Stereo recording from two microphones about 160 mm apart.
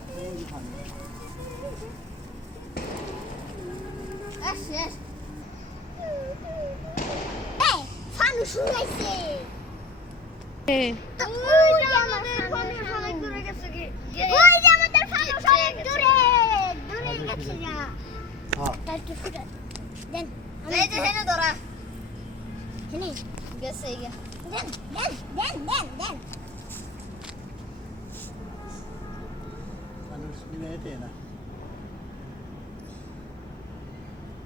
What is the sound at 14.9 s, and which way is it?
Children playing, 25° right (ahead or behind).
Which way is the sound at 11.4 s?
25° left (ahead or behind).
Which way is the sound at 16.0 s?
20° left (ahead or behind).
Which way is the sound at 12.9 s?
Centre (ahead or behind).